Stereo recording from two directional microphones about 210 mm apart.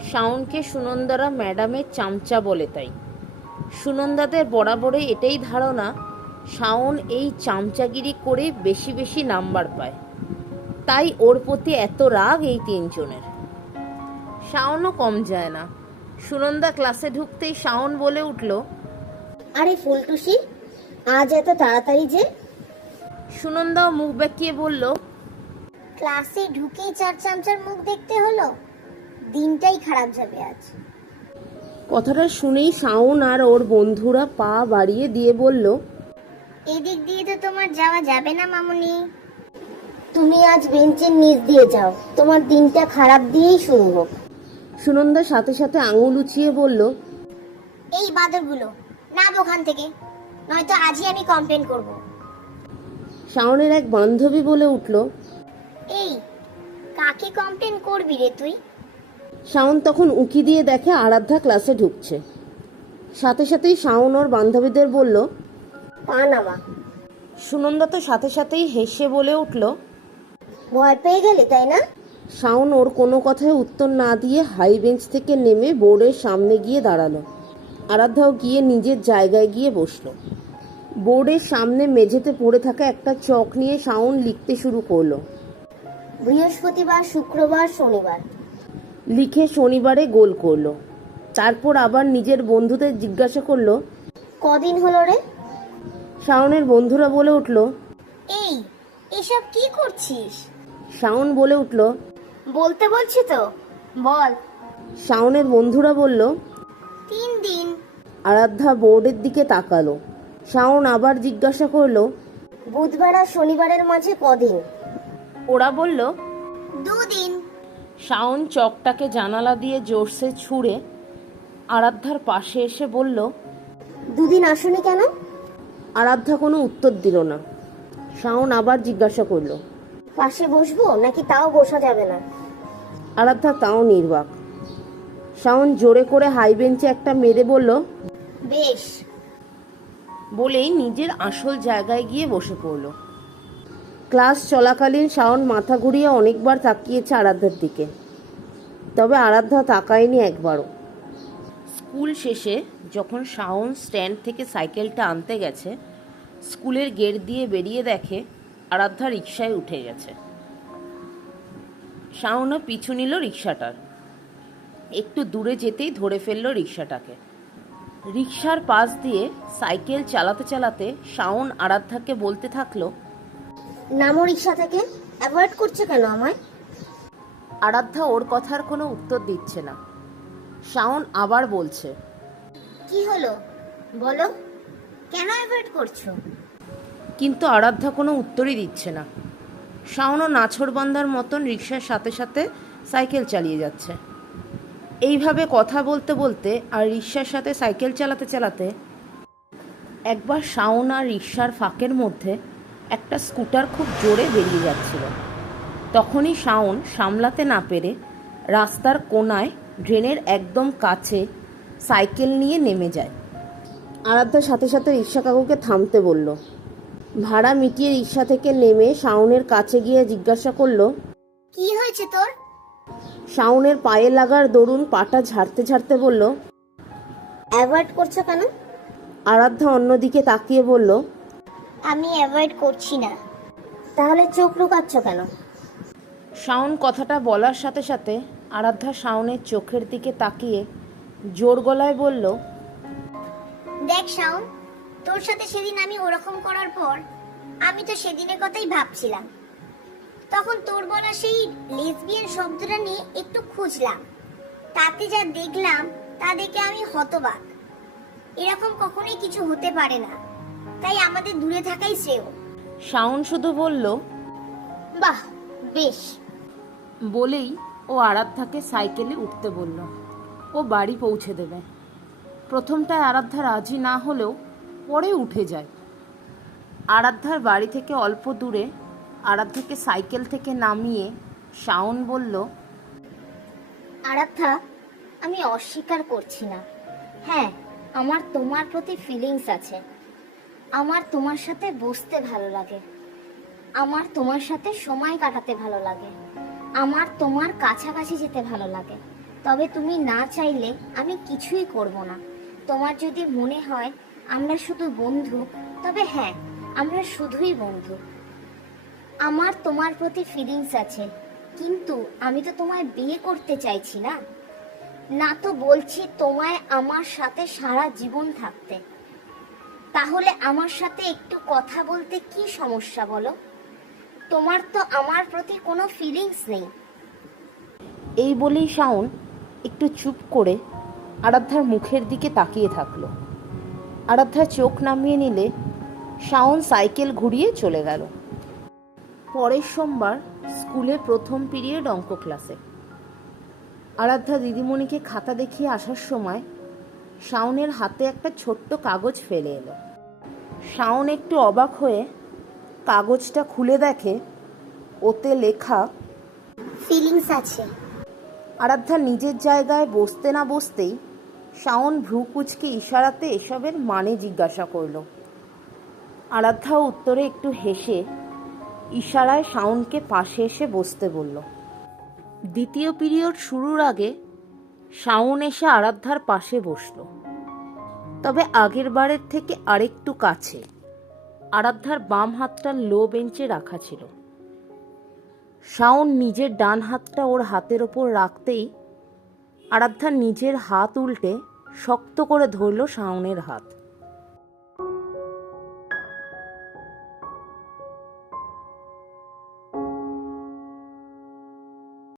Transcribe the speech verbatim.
শাওনকে সুনন্দারা ম্যাডামের চামচা বলে, তাই সুনন্দাদের বরাবরই এটাই ধারণা শাওন এই চামচাগিরি করে বেশি বেশি নাম্বার পায়, তাই ওর প্রতি এত রাগ এই তিনজনের। শাওনও কম যায় না। সুনন্দা ক্লাসে ঢুকতেই শাওন বলে উঠল, আরে ফুলটুসি, আজ এত তাড়াতাড়ি যে? সুনন্দাও মুখ বেঁকিয়ে বলল, ক্লাসে ঢুকেই চার চামচার মুখ দেখতে হলো, দিনটাই খারাপ যাবে আজ। কথাটা শুনেই শাওন আর ওর বন্ধুরা পা বাড়িয়ে দিয়ে বলল, এদিক দিয়ে তো তোমার যাওয়া যাবে না মামুনি, তুমি আজ বেঞ্চের নিচ দিয়ে যাও, তোমার দিনটা খারাপ দিয়েই শুরু হোক। সুনন্দা সাথে সাথে আঙুল উঁচিয়ে বলল, এই বাদরগুলো নাম ওখান থেকে, নয়তো আজই আমি কমপ্লেন করব। শাওনের এক বান্ধবী বলে উঠল, এই কাকে কমপ্লেন করবি রে তুই? শাওন তখন উকি দিয়ে দেখে আরাধ্যা ক্লাসে ঢুকছে। সাথে সাথেই শাওন ওর বান্ধবীদের বলল, পা নামা। সুনন্দা তো সাথে সাথেই হেসে বলে উঠল, ভয় পেয়ে গেলে তাই না? শাওন ওর কোনো কথায় উত্তর না দিয়ে হাই বেঞ্চ থেকে নেমে বোর্ডের সামনে গিয়ে দাঁড়ালো। আরাধ্যাও গিয়ে নিজের জায়গায় গিয়ে বসলো। বোর্ডের সামনে মেঝেতে পড়ে থাকা একটা চক নিয়ে শাওন লিখতে শুরু করলো, বৃহস্পতিবার, শুক্রবার, শনিবার। লিখে শনিবারে গোল করলো। তারপর আবার নিজের বন্ধুদের জিজ্ঞাসা করলো, কদিন হলো রে? শাওনের বন্ধুরা বলে উঠল, এই এসব কি করছিস? শাওন বলে উঠল, বলতে বলছি তো, বল। শাওনের বন্ধুরা বলল, তিন দিন। আরাধ্যা বোর্ডের দিকে তাকালো। শাওন আবার জিজ্ঞাসা করলো, বুধবার আর শনিবারের মাঝে কদিন? ওরা বলল, দুদিন। শাওন চকটাকে জানালা দিয়ে জোরসে ছুঁড়ে আরাধ্যার পাশে এসে বলল, দুদিন আসেনি কেন? আরাধ্যা কোনো উত্তর দিল না। শাওন আবার জিজ্ঞাসা করলো, পাশে বসবো নাকি তাও বসা যাবে না? আরাধ্যা তাও নির্বাক। শাওন জোরে করে হাই বেঞ্চে একটা মেরে বলল, বেশ, বলেই নিজের আসল জায়গায় গিয়ে বসে পড়ল। ক্লাস চলাকালীন শাওন মাথা ঘুরিয়ে অনেকবার তাকিয়েছে আরাধ্যার দিকে, তবে আরাধ্যা তাকায়নি একবারও। স্কুল শেষে যখন শাওন স্ট্যান্ড থেকে সাইকেলটা আনতে গেছে, স্কুলের গেট দিয়ে বেরিয়ে দেখে আরাধ্যা রিকশায় উঠে গেছে। শাওনও পিছু নিল রিকশাটার। একটু দূরে যেতেই ধরে ফেলল রিকশাটাকে। রিকশার পাশ দিয়ে সাইকেল চালাতে চালাতে শাওন আরাধ্যাকে বলতে থাকলো, নামো রিকশা থেকে, অ্যাভয়েড করছে কেন আমায়? আরাধ্যা ওর কথার কোনো উত্তর দিচ্ছে না। শাওন আবার বলছে, কি হলো বলো, কেন অ্যাভয়েড করছো? কিন্তু আরাধ্যা কোনো উত্তরই দিচ্ছে না। শাওনও নাছোড়বান্দার মতন রিকশার সাথে সাথে সাইকেল চালিয়ে যাচ্ছে। এইভাবে কথা বলতে বলতে আর রিকশার সাথে সাইকেল চালাতে চালাতে একবার শাওন আর রিকশার ফাঁকের মধ্যে একটা স্কুটার খুব জোরে বেরিয়ে যাচ্ছিল। তখনই শাওন সামলাতে না পেরে রাস্তার কোনায় ড্রেনের একদম কাছে সাইকেল নিয়ে নেমে যায়। আরাধ্যার সাথে সাথে রিকশা কাকুকে থামতে বলল। ভাড়া মিটিয়ে রিক্সা থেকে নেমে শাওনের কাছে গিয়ে জিজ্ঞাসা করলো, কি হয়েছে তোর? শাওনের পায়ে লাগার দরুন পাটা ঝাড়তে ঝাড়তে বলল, অ্যাভয়েড করছো কেন? আরাধ্যা অন্যদিকে তাকিয়ে বলল, আমি অ্যাভয়েড করছি না। তাহলে চোখ লুকাচ্ছ কেন? শাওন কথাটা বলার সাথে সাথে আরাধ্যা শাওনের চোখের দিকে তাকিয়ে জোর গলায় বলল, দেখ শাওন, তোর সাথে সেদিন আমি ওরকম করার পর আমি তো সেদিনের কথাই ভাবছিলাম। তখন তোর বলা সেই লেসবিয়ান শব্দটা নিয়ে একটু খুঁজলাম, তাতে যা দেখলাম তা দেখে আমি হতবাক। এরকম কখনোই কিছু হতে পারে না, তাই আমাদের দূরে থাকাই শ্রেয়। শাওন শুধু বলল, বাহ বেশ, বলেই ও আরাধ্যাকে সাইকেলে উঠতে বলল, ও বাড়ি পৌঁছে দেবে। প্রথমটায় আরাধ্যা রাজি না হলেও পরে উঠে যায়। আরাধ্যার বাড়ি থেকে অল্প দূরে আরাধ্যাকে সাইকেল থেকে নামিয়ে শাওন বলল, আরাধ্যা, আমি অস্বীকার করছি না, হ্যাঁ আমার তোমার প্রতি ফিলিংস আছে। আমার তোমার সাথে বসতে ভালো লাগে, আমার তোমার সাথে সময় কাটাতে ভালো লাগে, আমার তোমার কাছাকাছি যেতে ভালো লাগে। তবে তুমি না চাইলে আমি কিছুই করব না। তোমার যদি মনে হয় আমরা শুধু বন্ধু, তবে হ্যাঁ আমরা শুধুই বন্ধু। আমার তোমার প্রতি ফিলিংস আছে, কিন্তু আমি তো তোমায় বিয়ে করতে চাইছি না। না তো বলছি তোমায় আমার সাথে সারা জীবন থাকতে। তাহলে আমার সাথে একটু কথা বলতে কি সমস্যা বলো? তোমার তো আমার প্রতি কোনো ফিলিংস নেই। এই বলেই শাওন একটু চুপ করে আরাধ্যার মুখের দিকে তাকিয়ে থাকলো। আরাধ্যা চোখ নামিয়ে নিলে শাওন সাইকেল ঘুরিয়ে চলে গেল। পরের সোমবার স্কুলে প্রথম পিরিয়ড অঙ্ক ক্লাসে আরাধ্যা দিদিমণিকে খাতা দেখিয়ে আসার সময় শাওনের হাতে একটা ছোট্ট কাগজ ফেলে এলো। শাওন একটু অবাক হয়ে কাগজটা খুলে দেখে ওতে লেখা ফিলিংস আছে। আরাধ্যা নিজের জায়গায় বসতে না বসতেই শাওন ভ্রু কুঁচকে ইশারাতে এসবের মানে জিজ্ঞাসা করল। আরাধ্যা উত্তরে একটু হেসে ইশারায় শাওনকে পাশে এসে বসতে বলল। দ্বিতীয় পিরিয়ড শুরুর আগে শাওন এসে আরাধ্যার পাশে বসল, তবে আগের বারের থেকে আরেকটু কাছে। আরাধ্যার বাম হাতটা লো বেঞ্চে রাখা ছিল। শাওন নিজের ডান হাতটা ওর হাতের ওপর রাখতেই আরাধ্যা নিজের হাত উল্টে শক্ত করে ধরল শাওনের হাত।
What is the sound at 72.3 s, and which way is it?
A woman's voice, 20° right (ahead or behind).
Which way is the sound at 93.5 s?
10° right (ahead or behind).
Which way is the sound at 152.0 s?
Centre (ahead or behind).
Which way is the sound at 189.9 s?
Centre (ahead or behind).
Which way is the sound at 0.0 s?
5° right (ahead or behind).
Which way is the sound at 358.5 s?
15° right (ahead or behind).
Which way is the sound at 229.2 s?
15° right (ahead or behind).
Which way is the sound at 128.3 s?
5° right (ahead or behind).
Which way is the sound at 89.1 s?
40° right (ahead or behind).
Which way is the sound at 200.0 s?
5° right (ahead or behind).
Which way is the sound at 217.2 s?
15° right (ahead or behind).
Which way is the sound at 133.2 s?
10° right (ahead or behind).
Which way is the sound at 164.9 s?
5° right (ahead or behind).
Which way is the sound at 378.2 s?
10° right (ahead or behind).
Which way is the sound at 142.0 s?
5° right (ahead or behind).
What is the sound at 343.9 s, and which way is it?
Speech, 10° right (ahead or behind).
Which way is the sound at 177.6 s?
15° right (ahead or behind).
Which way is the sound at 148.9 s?
5° right (ahead or behind).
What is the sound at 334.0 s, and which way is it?
Speech, 15° right (ahead or behind).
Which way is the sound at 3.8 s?
5° right (ahead or behind).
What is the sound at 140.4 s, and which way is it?
A woman's voice, 10° right (ahead or behind).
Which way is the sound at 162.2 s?
5° right (ahead or behind).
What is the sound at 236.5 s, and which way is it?
A woman's voice, centre (ahead or behind).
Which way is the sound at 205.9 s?
5° right (ahead or behind).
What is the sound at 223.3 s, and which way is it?
A woman's voice, 15° right (ahead or behind).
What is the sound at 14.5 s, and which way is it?
A woman's voice, 10° right (ahead or behind).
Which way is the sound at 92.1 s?
40° right (ahead or behind).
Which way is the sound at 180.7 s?
15° right (ahead or behind).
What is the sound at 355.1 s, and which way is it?
A woman's voice, 15° right (ahead or behind).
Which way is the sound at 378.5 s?
10° right (ahead or behind).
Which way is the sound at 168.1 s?
5° right (ahead or behind).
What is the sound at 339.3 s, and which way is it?
Speech, 10° right (ahead or behind).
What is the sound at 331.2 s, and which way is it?
Speech, 15° right (ahead or behind).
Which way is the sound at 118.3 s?
Centre (ahead or behind).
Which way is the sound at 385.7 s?
15° right (ahead or behind).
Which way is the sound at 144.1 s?
5° right (ahead or behind).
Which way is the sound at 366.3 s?
10° right (ahead or behind).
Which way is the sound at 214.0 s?
20° right (ahead or behind).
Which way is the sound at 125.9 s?
15° right (ahead or behind).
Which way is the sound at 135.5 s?
5° right (ahead or behind).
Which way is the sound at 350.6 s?
5° right (ahead or behind).